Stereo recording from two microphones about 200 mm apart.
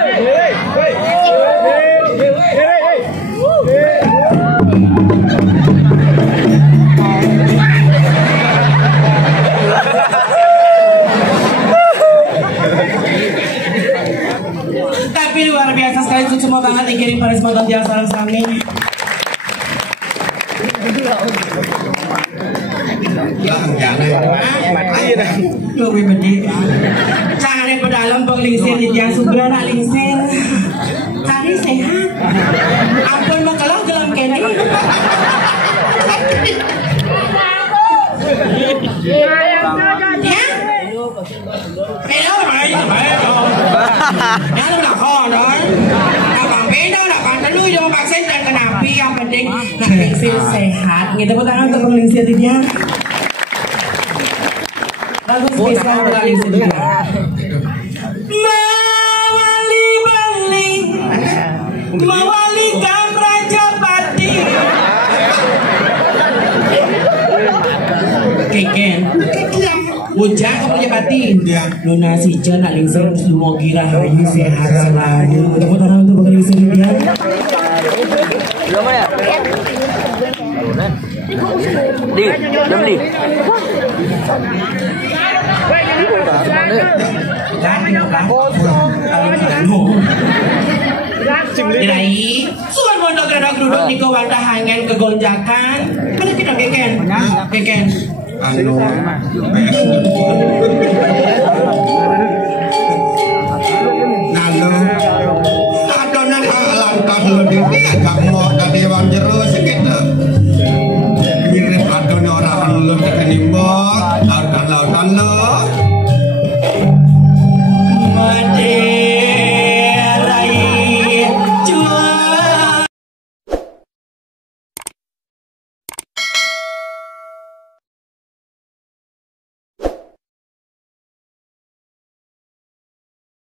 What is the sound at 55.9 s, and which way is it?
Speech, 30° right (ahead or behind).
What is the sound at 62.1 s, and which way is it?
Music, 40° left (ahead or behind).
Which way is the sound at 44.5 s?
40° left (ahead or behind).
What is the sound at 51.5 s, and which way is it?
Speech, 45° left (ahead or behind).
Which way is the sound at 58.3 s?
45° left (ahead or behind).